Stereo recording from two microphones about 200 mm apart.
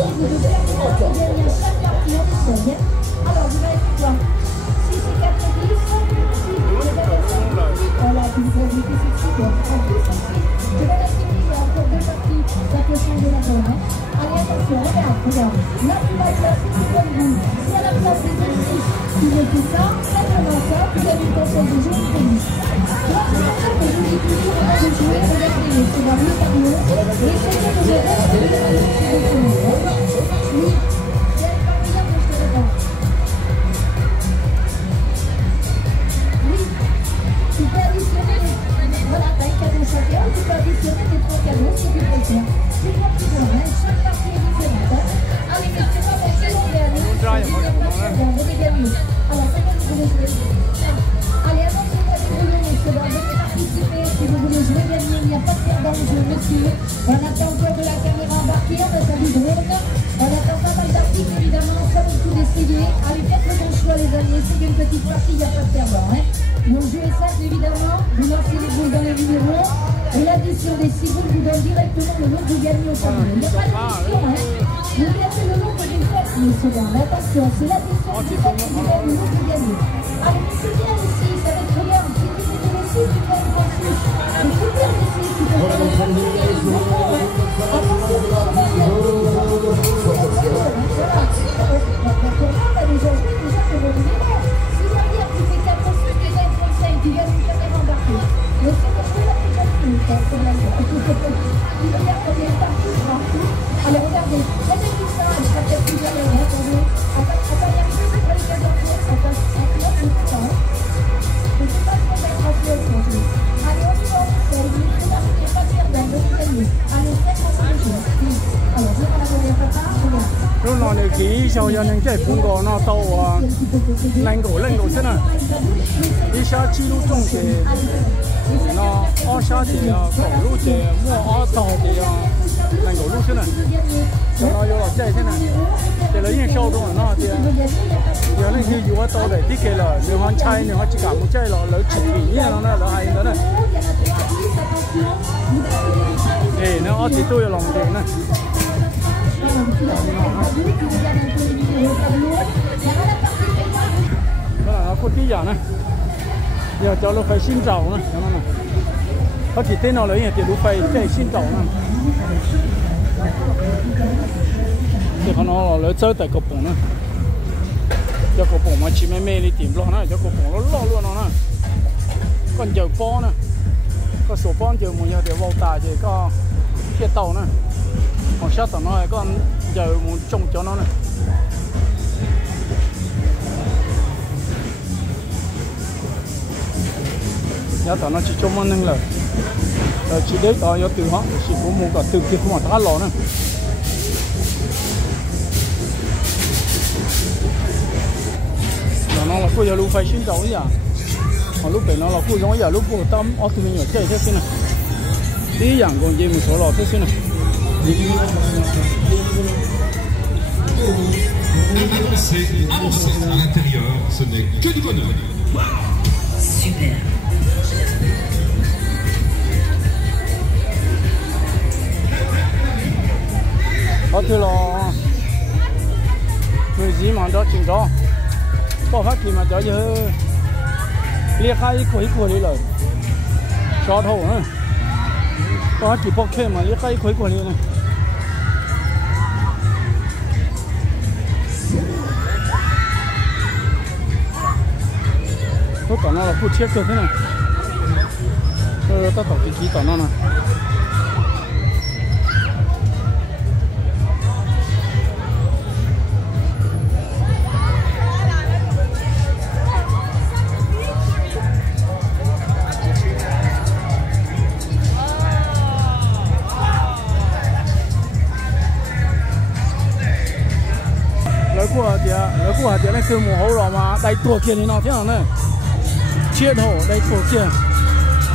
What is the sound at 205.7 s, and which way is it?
Speech, 55° left (ahead or behind).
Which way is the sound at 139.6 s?
15° left (ahead or behind).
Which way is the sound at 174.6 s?
15° right (ahead or behind).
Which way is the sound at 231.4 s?
15° left (ahead or behind).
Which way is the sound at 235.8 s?
15° left (ahead or behind).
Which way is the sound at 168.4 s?
25° left (ahead or behind).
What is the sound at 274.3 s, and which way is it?
Speech, 30° left (ahead or behind).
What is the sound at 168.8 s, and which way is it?
Speech, centre (ahead or behind).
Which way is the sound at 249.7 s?
25° left (ahead or behind).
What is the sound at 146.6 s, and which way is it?
Speech, centre (ahead or behind).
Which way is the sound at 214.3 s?
25° left (ahead or behind).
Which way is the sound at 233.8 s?
20° left (ahead or behind).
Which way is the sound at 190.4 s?
10° left (ahead or behind).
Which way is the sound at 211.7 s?
35° left (ahead or behind).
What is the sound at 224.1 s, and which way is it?
Music, 20° left (ahead or behind).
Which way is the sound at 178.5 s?
5° left (ahead or behind).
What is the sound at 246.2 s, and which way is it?
Speech, 25° left (ahead or behind).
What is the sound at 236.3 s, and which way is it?
Speech, centre (ahead or behind).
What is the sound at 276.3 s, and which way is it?
Speech, 35° left (ahead or behind).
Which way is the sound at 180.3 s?
5° right (ahead or behind).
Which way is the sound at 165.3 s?
30° left (ahead or behind).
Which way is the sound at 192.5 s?
15° left (ahead or behind).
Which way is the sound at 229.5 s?
20° left (ahead or behind).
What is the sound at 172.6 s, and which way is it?
Speech, 5° right (ahead or behind).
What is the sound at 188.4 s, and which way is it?
Speech, 10° left (ahead or behind).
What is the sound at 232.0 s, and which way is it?
Speech, 25° left (ahead or behind).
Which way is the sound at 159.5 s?
15° left (ahead or behind).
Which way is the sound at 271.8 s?
10° left (ahead or behind).